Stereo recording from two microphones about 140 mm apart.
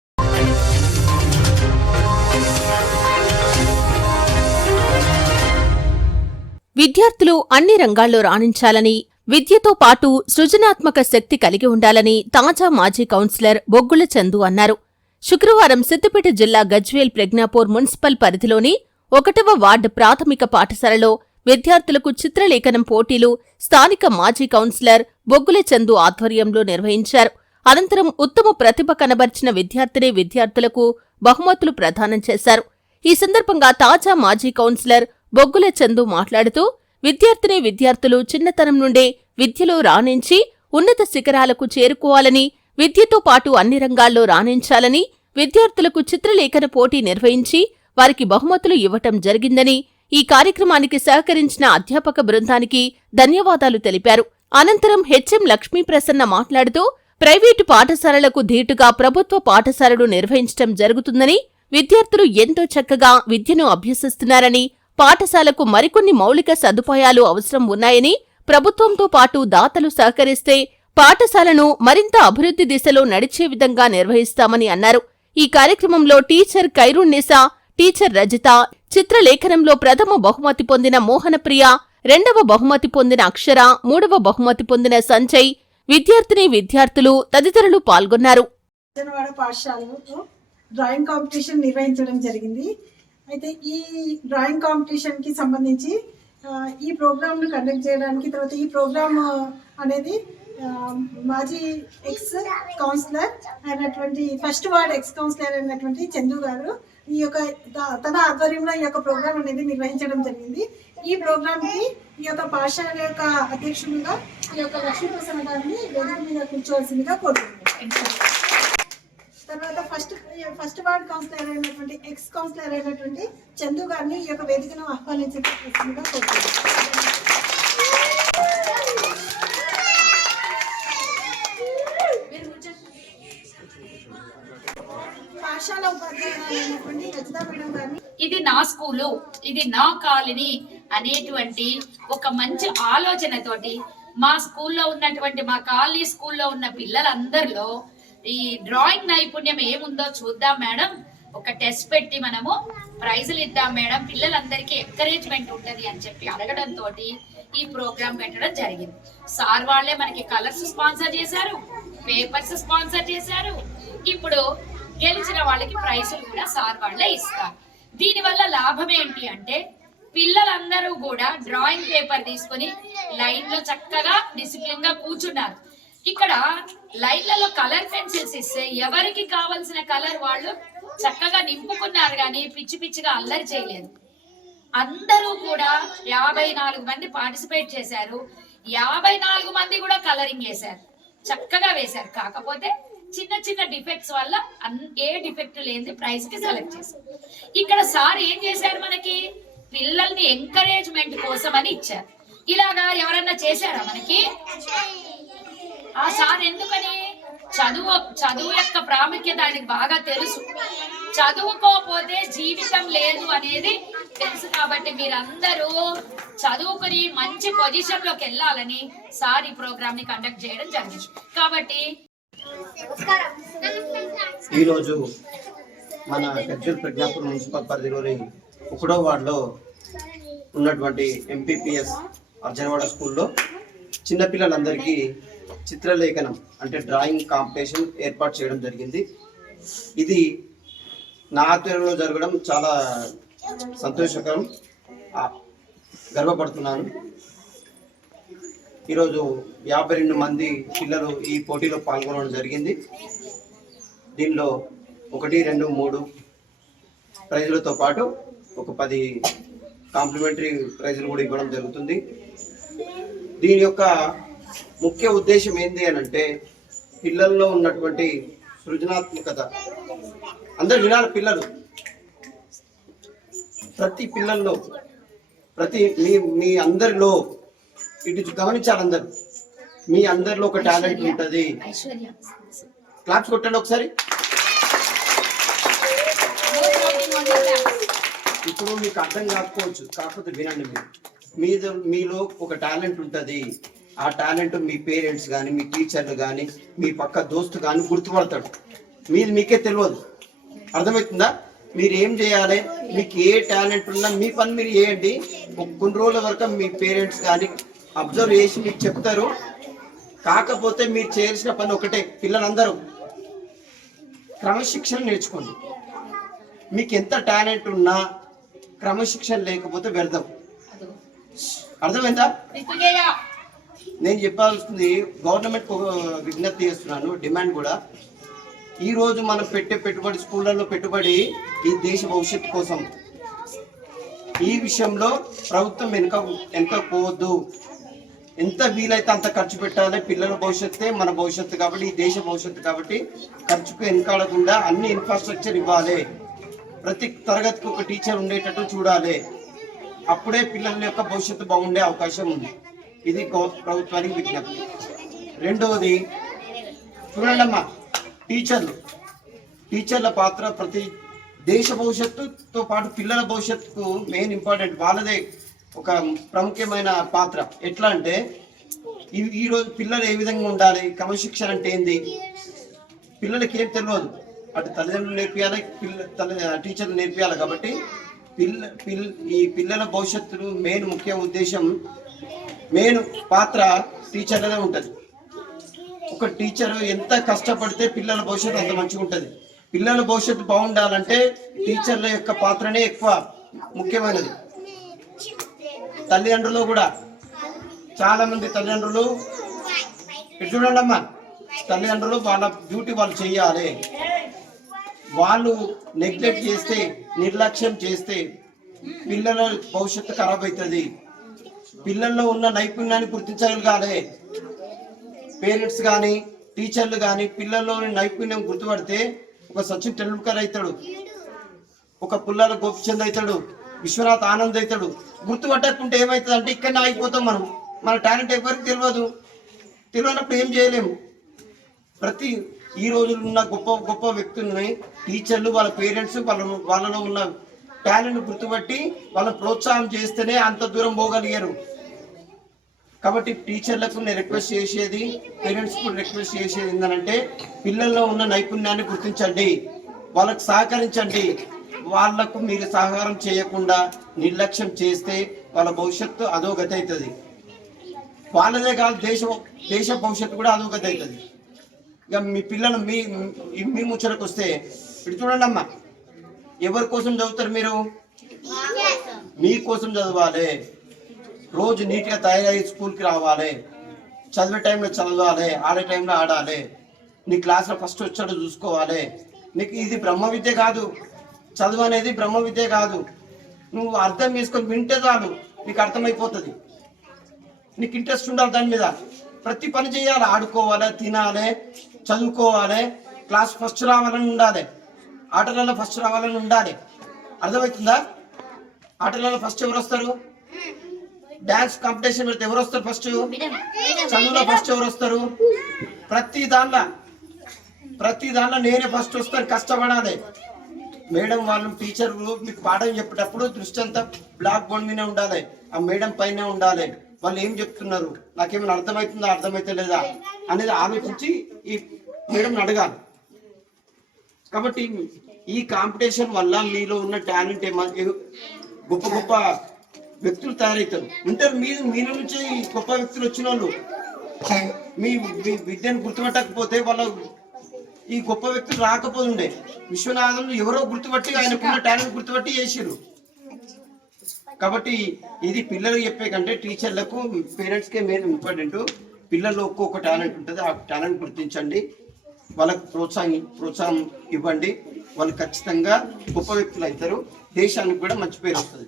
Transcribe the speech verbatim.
విద్యార్థులు అన్ని రంగాల్లో రాణించాలని, విద్యతో పాటు సృజనాత్మక శక్తి కలిగి ఉండాలని తాజా మాజీ కౌన్సిలర్ బొగ్గుల చందు అన్నారు. శుక్రవారం సిద్దిపేట జిల్లా గజ్వేల్ ప్రజ్ఞాపూర్ మున్సిపల్ పరిధిలోని ఒకటవ వార్డు ప్రాథమిక పాఠశాలలో విద్యార్థులకు చిత్రలేఖనం పోటీలు స్థానిక మాజీ కౌన్సిలర్ బొగ్గుల చందు ఆధ్వర్యంలో నిర్వహించారు. అనంతరం ఉత్తమ ప్రతిభ కనబర్చిన విద్యార్థిని విద్యార్థులకు బహుమతులు ప్రదానం చేశారు. ఈ సందర్భంగా తాజా మాజీ కౌన్సిలర్ బొగ్గుల చందు మాట్లాడుతూ విద్యార్థిని విద్యార్థులు చిన్నతనం నుండే విద్యలో రాణించి ఉన్నత శిఖరాలకు చేరుకోవాలని, విద్యతో పాటు అన్ని రంగాల్లో రాణించాలని విద్యార్థులకు చిత్రలేఖన పోటీ నిర్వహించి వారికి బహుమతులు ఇవ్వటం జరిగిందని, ఈ కార్యక్రమానికి సహకరించిన అధ్యాపక బృందానికి ధన్యవాదాలు తెలిపారు. అనంతరం హెచ్ఎం లక్ష్మీప్రసన్న మాట్లాడుతూ ప్రైవేటు పాఠశాలలకు ధీటుగా ప్రభుత్వ పాఠశాలలు నిర్వహించటం జరుగుతుందని, విద్యార్థులు ఎంతో చక్కగా విద్యను అభ్యసిస్తున్నారని, పాఠశాలకు మరికొన్ని మౌలిక సదుపాయాలు అవసరం ఉన్నాయని, ప్రభుత్వంతో పాటు దాతలు సహకరిస్తే పాఠశాలను మరింత అభివృద్ధి దిశలో నడిచే విధంగా నిర్వహిస్తామని అన్నారు. ఈ కార్యక్రమంలో టీచర్ ఖైరున్నీసా, టీచర్ రజిత, చిత్రలేఖనంలో ప్రథమ బహుమతి పొందిన మోహనప్రియ, రెండవ బహుమతి పొందిన అక్షర, మూడవ బహుమతి పొందిన సంజయ్, విద్యార్థిని విద్యార్థులు తదితరులు పాల్గొన్నారు. డ్రాయింగ్ కాంపిటీషన్ నిర్వహించడం జరిగింది. అయితే ఈ డ్రాయింగ్ కాంపిటీషన్ కి సంబంధించి ఈ ప్రోగ్రామ్ ను కండక్ట్ చేయడానికి, తర్వాత ఈ ప్రోగ్రామ్ అనేది మాజీ ఎక్స్ కౌన్సిలర్ అయినటువంటి ఫస్ట్ వార్డ్ ఎక్స్ కౌన్సిలర్ అయినటువంటి చందు గారు ఈ యొక్క తన ఆధ్వర్యంలో ఈ యొక్క ప్రోగ్రామ్ అనేది నిర్వహించడం జరిగింది. ఈ ప్రోగ్రామ్ కి ఈ యొక్క పాఠశాల యొక్క అధ్యక్షులుగా ఈ యొక్క లక్ష్మీప్రసన్న గారిని వేదిక మీద కూర్చోవలసిందిగా కోరుతున్నాను. తర్వాత ఫస్ట్ ఫస్ట్ వార్డ్ కౌన్సిలర్ అయినటువంటి ఎక్స్ కౌన్సిలర్ అయినటువంటి చందు గారిని ఈ యొక్క వేదికను ఆహ్వానించవలసిందిగా కోరుతున్నాను. పాఠశాల ఉపాధ్యాయులైనటువంటి రజిత మేడం గారిని ఇది నా స్కూలు, ఇది నా కాలనీ అనేటువంటి ఒక మంచి ఆలోచనతోటి మా స్కూల్లో ఉన్నటువంటి మా కాలనీ స్కూల్లో ఉన్న పిల్లలందరిలో ఈ డ్రాయింగ్ నైపుణ్యం ఏముందో చూద్దాం మేడం, ఒక టెస్ట్ పెట్టి మనము ప్రైజులు ఇద్దాం మేడం, పిల్లలందరికీ ఎంకరేజ్మెంట్ ఉంటది అని చెప్పి అడగడంతో ఈ ప్రోగ్రామ్ పెట్టడం జరిగింది. సార్ వాళ్ళే మనకి కలర్స్ స్పాన్సర్ చేశారు, పేపర్స్ స్పాన్సర్ చేశారు. ఇప్పుడు గెలిచిన వాళ్ళకి ప్రైజులు కూడా సార్ వాళ్ళే ఇస్తారు. దీనివల్ల లాభం ఏంటి అంటే పిల్లలందరూ కూడా డ్రాయింగ్ పేపర్ తీసుకొని లైన్ లో చక్కగా డిసిప్లిన్ గా కూర్చున్నారు. ఇక్కడ లైన్లలో కలర్ పెన్సిల్స్ ఇస్తే ఎవరికి కావాల్సిన కలర్ వాళ్ళు చక్కగా నింపుకున్నారు, కానీ పిచ్చి పిచ్చిగా అల్లరి చేయలేదు. అందరూ కూడా యాభై నాలుగు మంది పార్టిసిపేట్ చేశారు. యాభై నాలుగు మంది కూడా కలరింగ్ వేశారు, చక్కగా వేశారు. కాకపోతే చిన్న చిన్న డిఫెక్ట్స్ వల్ల ఏ డిఫెక్ట్ లేని ప్రైజ్ కి సెలెక్ట్ చేశారు. ఇక్కడ సార్ ఏం చేశారు, మనకి పిల్లల్ని ఎంకరేజ్మెంట్ కోసం అని ఇచ్చారు. ఇలాగా ఎవరన్నా చేశారా మనకి? ఆ సార్ ఎందుకని? చదువు చదువు యొక్క ప్రాముఖ్యత ఆయనకు బాగా తెలుసు. చదువుకోపోతే జీవితం లేదు అనేది తెలుసు. కాబట్టి మీరందరూ చదువుకుని మంచి పొజిషన్ లోకి వెళ్ళాలని సార్ ఈ ప్రోగ్రామ్ ని కండక్ట్ చేయడం జరిగింది. కాబట్టి ఈరోజు మన గజ్వేల్ ప్రజ్ఞాపూర్ మున్సిపల్ పరిధిలోని ఒకటో వార్డులో ఉన్నటువంటి ఎంపీపీఎస్ అర్జనవాడ స్కూల్లో చిన్నపిల్లలందరికీ చిత్రలేఖనం అంటే డ్రాయింగ్ కాంపిటీషన్ ఏర్పాటు చేయడం జరిగింది. ఇది నా ఆధ్వర్యంలో జరగడం చాలా సంతోషకరం, గర్వపడుతున్నాను. ఈరోజు యాభై రెండు మంది పిల్లలు ఈ పోటీలో పాల్గొనడం జరిగింది. దీనిలో ఒకటి రెండు మూడు ప్రైజులతో పాటు ఒక పది కాంప్లిమెంటరీ ప్రైజులు కూడా ఇవ్వడం జరుగుతుంది. దీని యొక్క ముఖ్య ఉద్దేశం ఏంటి అని అంటే పిల్లల్లో ఉన్నటువంటి సృజనాత్మకత అందరు వినాలి. పిల్లలు ప్రతి పిల్లల్లో ప్రతి మీ మీ అందరిలో ఇటు గమనించాలి. అందరు మీ అందరిలో ఒక టాలెంట్ ఉంటుంది. క్లాప్స్ కొట్టండి ఒకసారి. ఇప్పుడు మీకు అర్థం కాకపోవచ్చు, కాకపోతే వినండి. మీరు మీద మీలో ఒక టాలెంట్ ఉంటుంది. ఆ టాలెంట్ మీ పేరెంట్స్ కానీ, మీ టీచర్లు కానీ, మీ పక్క దోస్తు కానీ గుర్తుపడతాడు. మీది మీకే తెలియదు. అర్థమవుతుందా? మీరు ఏం చేయాలి, మీకు ఏ టాలెంట్ ఉన్నా మీ పని మీరు చేయండి. కొన్ని రోజుల వరకు మీ పేరెంట్స్ కానీ అబ్జర్వ్ చేసి మీకు చెప్తారు. కాకపోతే మీరు చేయాల్సిన పని ఒకటే, పిల్లలందరూ క్రమశిక్షణ నేర్చుకోండి. మీకు ఎంత టాలెంట్ ఉన్నా క్రమశిక్షణ లేకపోతే వ్యర్థం. అర్థమైందా? నేను చెప్పాల్సింది గవర్నమెంట్ విజ్ఞప్తి చేస్తున్నాను, డిమాండ్ కూడా. ఈ రోజు మనం పెట్టే పెట్టుబడి, స్కూళ్ళల్లో పెట్టుబడి ఈ దేశ భవిష్యత్తు కోసం. ఈ విషయంలో ప్రభుత్వం వెనుక వెనుక పోవద్దు. ఎంత వీలైతే అంత ఖర్చు పెట్టాలి. పిల్లల భవిష్యత్తే మన భవిష్యత్తు కాబట్టి, ఈ దేశ భవిష్యత్తు కాబట్టి ఖర్చుకు వెనుకాడకుండా అన్ని ఇన్ఫ్రాస్ట్రక్చర్ ఇవ్వాలి. ప్రతి తరగతికి ఒక టీచర్ ఉండేటట్టు చూడాలి. అప్పుడే పిల్లల యొక్క భవిష్యత్తు బాగుండే అవకాశం ఉంది. ఇది ప్రభుత్వానికి విజ్ఞప్తి. రెండవది చూడండమ్మా, టీచర్లు టీచర్ల పాత్ర ప్రతి దేశ భవిష్యత్తుతో పాటు పిల్లల భవిష్యత్తుకు మెయిన్ ఇంపార్టెంట్. వాళ్ళదే ఒక ప్రాముఖ్యమైన పాత్ర. ఎట్లా అంటే ఈరోజు పిల్లలు ఏ విధంగా ఉండాలి, క్రమశిక్షణ అంటే ఏంది పిల్లలకి ఏం తెలియదు. అటు తల్లిదండ్రులు నేర్పియాలి, పిల్ల తల్లి టీచర్లు నేర్పియాలి. కాబట్టి పిల్ల పిల్ ఈ పిల్లల భవిష్యత్తును మెయిన్ ముఖ్య ఉద్దేశం, మెయిన్ పాత్ర టీచర్లనే ఉంటుంది. ఒక టీచర్ ఎంత కష్టపడితే పిల్లల భవిష్యత్తు అంత మంచిగా ఉంటుంది. పిల్లల భవిష్యత్తు బాగుండాలంటే టీచర్ల యొక్క పాత్రనే ఎక్కువ ముఖ్యమైనది. తల్లిదండ్రులు కూడా చాలా మంది తల్లిదండ్రులు చూడండి అమ్మా, తల్లిదండ్రులు వాళ్ళ డ్యూటీ వాళ్ళు చెయ్యాలి. వాళ్ళు నెగ్లెక్ట్ చేస్తే, నిర్లక్ష్యం చేస్తే పిల్లల భవిష్యత్తు ఖరాబ్ అవుతుంది. పిల్లల్లో ఉన్న నైపుణ్యాన్ని గుర్తించగలగాలి. పేరెంట్స్ కానీ టీచర్లు కానీ పిల్లల్లోని నైపుణ్యం గుర్తుపడితే ఒక సచిన్ టెండూల్కర్ అవుతాడు, ఒక పుల్లాల గోపిచంద్ అవుతాడు, విశ్వనాథ్ ఆనంద్ అవుతాడు. గుర్తుపట్టకుంటే ఏమవుతుంది అంటే ఇక్కడనే ఆగిపోతాం. మనం మన టాలెంట్ ఎవరికి తెలియదు. తెలియనప్పుడు ఏం చేయలేము. ప్రతి ఈ రోజుల్లో ఉన్న గొప్ప గొప్ప వ్యక్తుల్ని టీచర్లు, వాళ్ళ పేరెంట్స్ వాళ్ళ వాళ్ళలో ఉన్న టాలెంట్ గుర్తుపట్టి వాళ్ళని ప్రోత్సాహం చేస్తేనే అంత దూరం పోగలిగారు. కాబట్టి టీచర్లకు నేను రిక్వెస్ట్ చేసేది, పేరెంట్స్కు రిక్వెస్ట్ చేసేది ఏంటంటే పిల్లల్లో ఉన్న నైపుణ్యాన్ని గుర్తించండి, వాళ్ళకు సహకరించండి. వాళ్లకు మీరు సహకారం చేయకుండా నిర్లక్ష్యం చేస్తే వాళ్ళ భవిష్యత్తు అధోగతి అవుతుంది. వాళ్ళదే కాదు, దేశ దేశ భవిష్యత్తు కూడా అధోగతి అవుతుంది. ఇక మీ పిల్లలు మీ మీ ముచ్చటకు వస్తే ఇప్పుడు చూడండి అమ్మా, ఎవరి కోసం చదువుతారు మీరు? మీకోసం చదవాలి. రోజు నీట్గా తయారయ్యి స్కూల్కి రావాలి. చదివే టైంలో చదవాలి, ఆడే టైంలో ఆడాలి. నీ క్లాస్లో ఫస్ట్ వచ్చాడో చూసుకోవాలి. నీకు ఇది బ్రహ్మ విద్య కాదు. చదువు అనేది బ్రహ్మ విద్య కాదు. నువ్వు అర్థం చేసుకొని వింటే చాలు, నీకు అర్థమైపోతుంది. నీకు ఇంట్రెస్ట్ ఉండాలి దాని మీద. ప్రతి పని చేయాలి, ఆడుకోవాలి, తినాలి, చదువుకోవాలి, క్లాస్ ఫస్ట్ రావాలని ఉండాలి, ఆటలలో ఫస్ట్ రావాలని ఉండాలి. అర్థమవుతుందా? ఆటలలో ఫస్ట్ ఎవరు వస్తారు? డాన్స్ కాంపిటీషన్ పెడితే ఎవరు వస్తారు ఫస్ట్? చదువులో ఫస్ట్ ఎవరు వస్తారు? ప్రతి దాంట్లో ప్రతి దాంట్లో నేనే ఫస్ట్ వస్తాను. కష్టపడాలి. మేడం వాళ్ళు టీచర్లు మీకు పాఠం చెప్పేటప్పుడు దృష్టి అంతా బ్లాక్ బోర్డ్ మీదే ఉండాలి, ఆ మేడం పైన ఉండాలి. వాళ్ళు ఏం చెప్తున్నారు, నాకేమైనా అర్థమవుతుందా, అర్థమైతే లేదా అనేది ఆలోచించి ఈ మేడంని అడగాలి. కాబట్టి ఈ కాంపిటీషన్ వల్ల మీలో ఉన్న టాలెంట్ ఏమన్నా గొప్ప గొప్ప వ్యక్తులు తయారవుతారు. ఉంటారు మీ మీ నుంచి గొప్ప వ్యక్తులు వచ్చిన వాళ్ళు. మీ విద్యను గుర్తుపట్టకపోతే వాళ్ళ ఈ గొప్ప వ్యక్తులు రాకపోతుండే. విశ్వనాథన్ ఎవరో గుర్తుపట్టి ఆయనకున్న టాలెంట్ గుర్తుపట్టి చేసిరు. కాబట్టి ఇది పిల్లలకు చెప్పే కంటే టీచర్లకు, పేరెంట్స్కే మెయిన్ ఇంపార్టెంట్. పిల్లల్లో ఒక్కొక్క టాలెంట్ ఉంటుంది, ఆ టాలెంట్ గుర్తించండి, వాళ్ళకు ప్రోత్సాహం ప్రోత్సాహం ఇవ్వండి. వాళ్ళు ఖచ్చితంగా గొప్ప వ్యక్తులు అవుతారు. దేశానికి కూడా మంచి పేరు వస్తుంది.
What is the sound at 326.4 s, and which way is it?
Speech, 10° left (ahead or behind).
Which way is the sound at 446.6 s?
10° left (ahead or behind).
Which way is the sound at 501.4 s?
10° left (ahead or behind).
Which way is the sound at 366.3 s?
10° left (ahead or behind).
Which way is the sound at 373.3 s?
10° left (ahead or behind).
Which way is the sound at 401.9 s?
10° left (ahead or behind).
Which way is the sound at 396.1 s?
10° left (ahead or behind).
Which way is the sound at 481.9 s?
10° left (ahead or behind).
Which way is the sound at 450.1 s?
10° left (ahead or behind).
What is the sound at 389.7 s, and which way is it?
Speech, 10° left (ahead or behind).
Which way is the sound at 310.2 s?
10° left (ahead or behind).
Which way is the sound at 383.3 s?
10° left (ahead or behind).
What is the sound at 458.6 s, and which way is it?
A man's voice, 10° left (ahead or behind).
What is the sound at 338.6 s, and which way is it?
Speech, 10° left (ahead or behind).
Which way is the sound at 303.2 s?
10° left (ahead or behind).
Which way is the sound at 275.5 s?
10° left (ahead or behind).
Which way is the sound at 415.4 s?
10° left (ahead or behind).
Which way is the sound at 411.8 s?
5° left (ahead or behind).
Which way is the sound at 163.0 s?
10° left (ahead or behind).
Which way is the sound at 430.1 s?
5° left (ahead or behind).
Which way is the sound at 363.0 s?
10° left (ahead or behind).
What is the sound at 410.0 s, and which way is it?
A man's voice, 5° left (ahead or behind).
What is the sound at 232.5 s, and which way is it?
A man's voice, 5° left (ahead or behind).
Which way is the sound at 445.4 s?
70° left (ahead or behind).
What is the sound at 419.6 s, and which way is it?
Speech, 5° left (ahead or behind).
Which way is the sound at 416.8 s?
10° left (ahead or behind).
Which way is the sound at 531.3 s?
10° left (ahead or behind).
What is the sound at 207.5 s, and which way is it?
A woman's voice, 10° left (ahead or behind).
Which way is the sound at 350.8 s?
10° left (ahead or behind).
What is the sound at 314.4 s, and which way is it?
A man's voice, 10° left (ahead or behind).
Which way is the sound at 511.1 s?
5° left (ahead or behind).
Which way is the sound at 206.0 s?
10° left (ahead or behind).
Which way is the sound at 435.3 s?
5° left (ahead or behind).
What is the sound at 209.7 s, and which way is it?
A woman's voice, 10° left (ahead or behind).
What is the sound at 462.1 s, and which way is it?
A man's voice, 10° left (ahead or behind).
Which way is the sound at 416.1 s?
40° left (ahead or behind).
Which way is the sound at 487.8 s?
10° left (ahead or behind).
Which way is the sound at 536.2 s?
10° left (ahead or behind).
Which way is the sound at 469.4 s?
10° left (ahead or behind).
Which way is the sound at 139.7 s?
10° left (ahead or behind).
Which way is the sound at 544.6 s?
5° left (ahead or behind).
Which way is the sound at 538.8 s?
5° left (ahead or behind).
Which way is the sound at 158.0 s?
10° left (ahead or behind).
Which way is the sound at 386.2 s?
5° left (ahead or behind).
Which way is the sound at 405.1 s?
10° left (ahead or behind).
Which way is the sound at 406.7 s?
5° left (ahead or behind).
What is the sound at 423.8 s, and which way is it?
Speech, 5° left (ahead or behind).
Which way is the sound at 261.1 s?
10° left (ahead or behind).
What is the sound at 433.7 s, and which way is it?
Speech, 5° left (ahead or behind).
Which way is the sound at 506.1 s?
5° left (ahead or behind).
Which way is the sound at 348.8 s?
10° left (ahead or behind).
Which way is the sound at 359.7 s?
10° left (ahead or behind).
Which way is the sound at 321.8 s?
10° left (ahead or behind).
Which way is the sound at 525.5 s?
10° left (ahead or behind).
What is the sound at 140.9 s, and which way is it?
A woman's voice, 10° left (ahead or behind).